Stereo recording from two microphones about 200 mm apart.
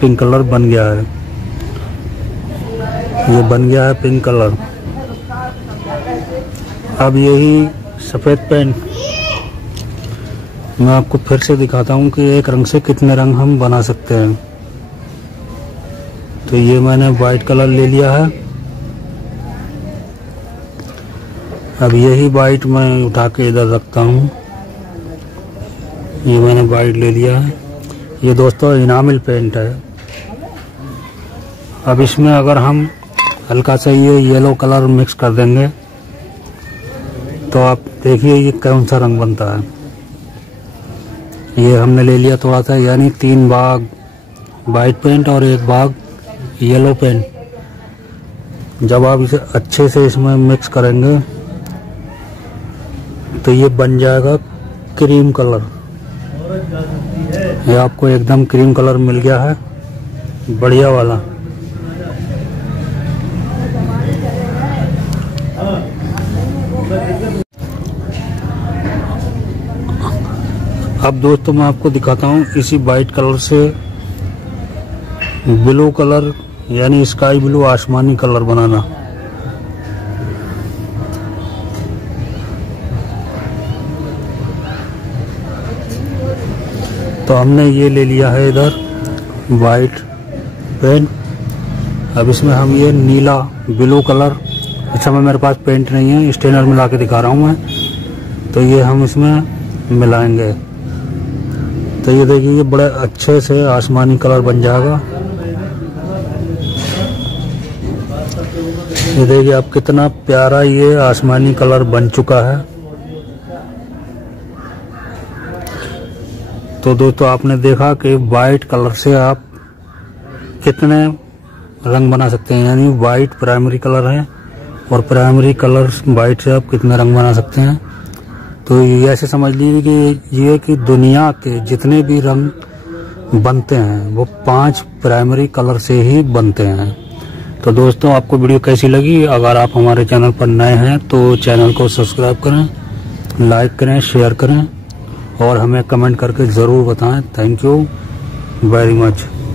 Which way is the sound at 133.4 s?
15° left (ahead or behind).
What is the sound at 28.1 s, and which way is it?
Speech, 20° left (ahead or behind).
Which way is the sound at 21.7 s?
15° left (ahead or behind).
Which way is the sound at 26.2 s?
25° left (ahead or behind).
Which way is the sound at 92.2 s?
20° left (ahead or behind).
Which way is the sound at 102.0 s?
20° left (ahead or behind).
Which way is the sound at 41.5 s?
15° left (ahead or behind).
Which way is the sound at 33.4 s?
20° left (ahead or behind).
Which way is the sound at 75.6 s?
20° left (ahead or behind).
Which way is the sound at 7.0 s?
15° left (ahead or behind).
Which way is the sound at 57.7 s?
15° left (ahead or behind).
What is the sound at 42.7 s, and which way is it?
A man's voice, 15° left (ahead or behind).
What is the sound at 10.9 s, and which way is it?
Speech, 25° left (ahead or behind).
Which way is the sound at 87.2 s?
20° left (ahead or behind).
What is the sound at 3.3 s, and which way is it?
A man's voice, 15° left (ahead or behind).